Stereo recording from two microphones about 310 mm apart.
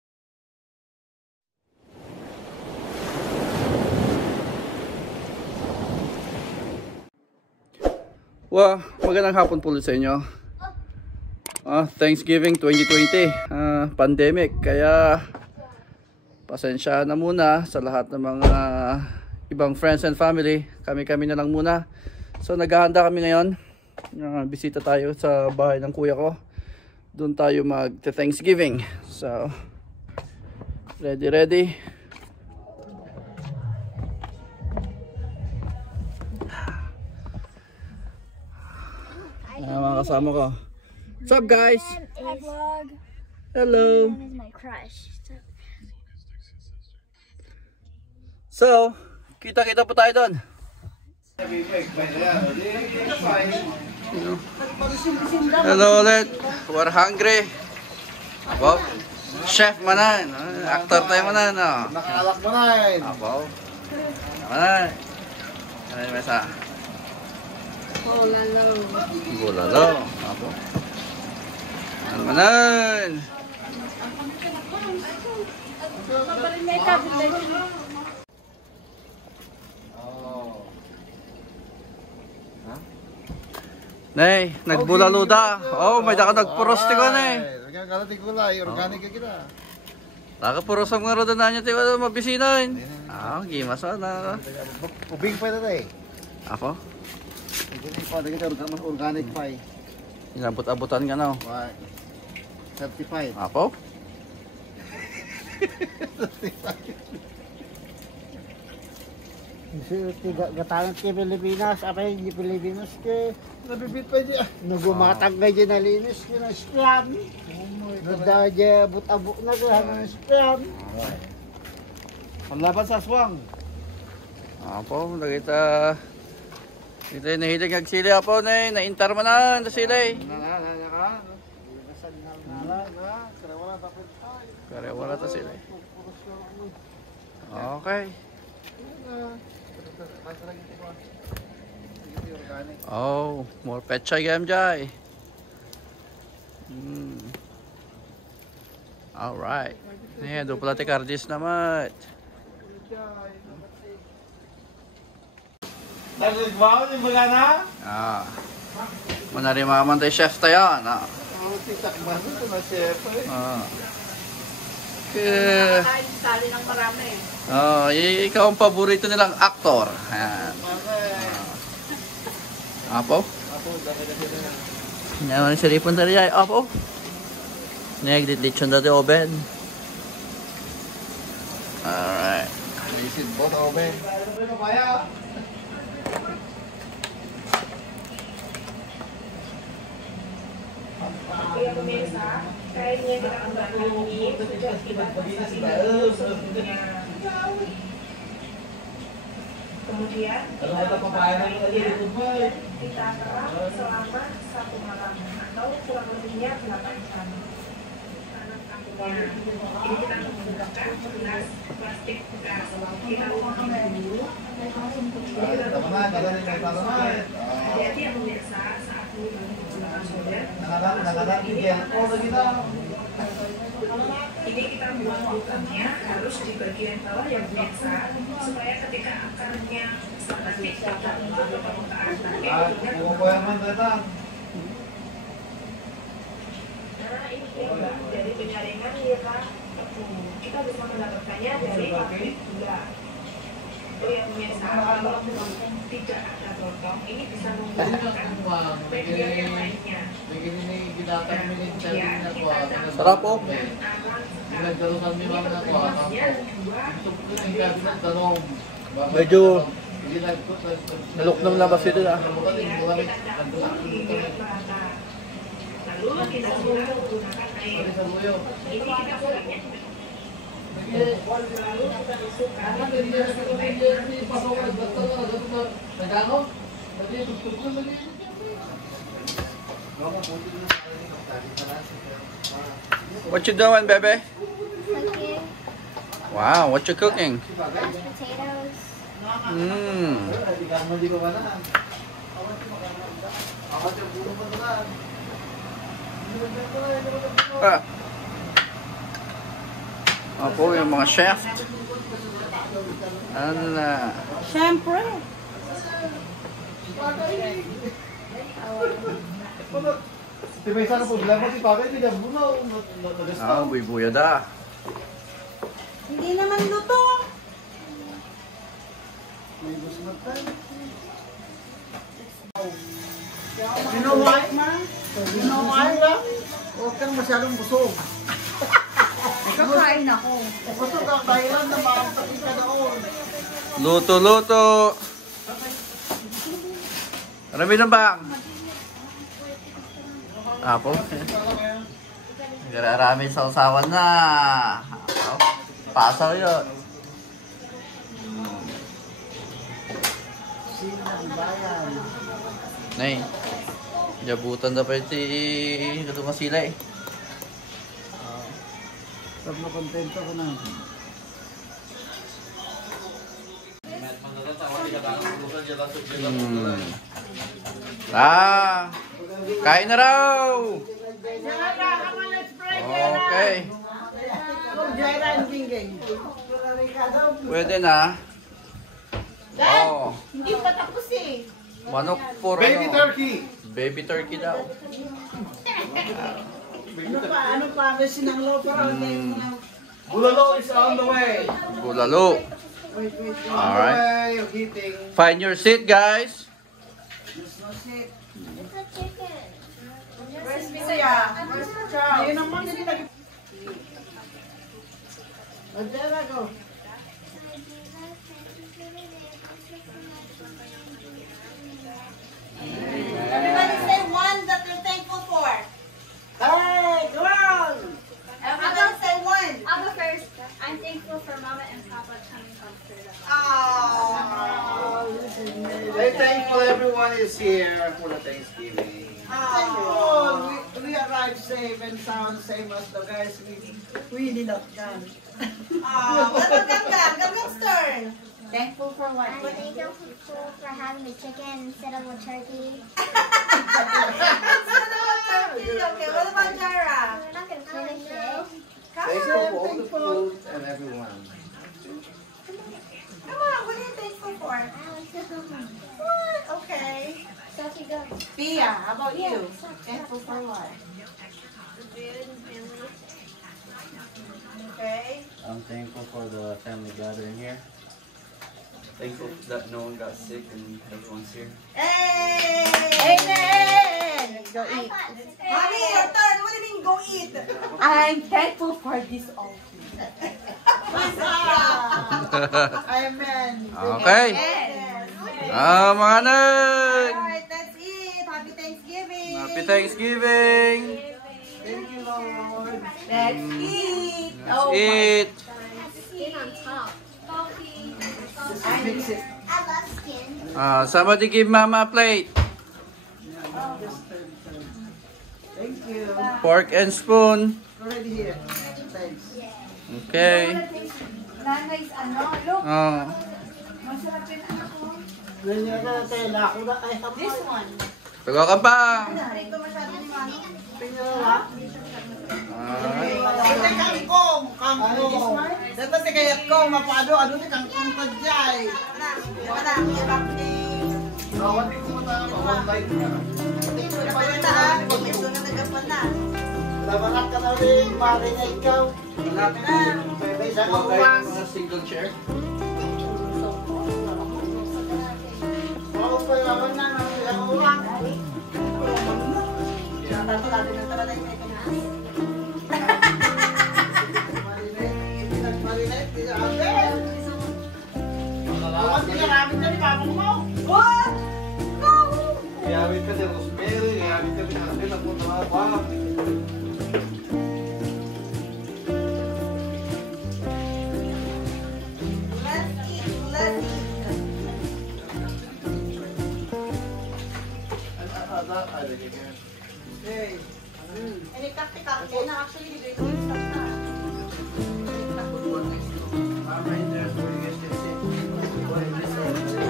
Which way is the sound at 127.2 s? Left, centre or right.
Centre.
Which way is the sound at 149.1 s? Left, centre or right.
Centre.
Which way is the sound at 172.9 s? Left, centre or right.
Centre.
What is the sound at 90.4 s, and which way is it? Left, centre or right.
Speech, centre.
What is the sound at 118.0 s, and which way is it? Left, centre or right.
Speech, left.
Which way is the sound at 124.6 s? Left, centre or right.
Centre.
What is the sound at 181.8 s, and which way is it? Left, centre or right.
Speech, centre.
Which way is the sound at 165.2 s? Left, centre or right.
Centre.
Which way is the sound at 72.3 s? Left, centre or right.
Centre.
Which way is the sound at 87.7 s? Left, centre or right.
Centre.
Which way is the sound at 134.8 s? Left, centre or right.
Centre.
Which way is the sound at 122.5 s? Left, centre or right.
Centre.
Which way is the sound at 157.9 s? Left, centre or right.
Centre.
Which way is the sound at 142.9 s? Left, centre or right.
Centre.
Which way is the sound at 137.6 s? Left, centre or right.
Centre.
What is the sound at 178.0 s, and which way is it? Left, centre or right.
Speech, centre.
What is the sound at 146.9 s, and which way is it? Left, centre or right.
Insect, centre.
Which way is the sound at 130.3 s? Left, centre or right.
Left.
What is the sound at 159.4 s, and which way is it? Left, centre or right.
Speech, centre.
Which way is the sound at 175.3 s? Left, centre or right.
Centre.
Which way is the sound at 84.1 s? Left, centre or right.
Centre.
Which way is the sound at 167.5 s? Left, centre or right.
Centre.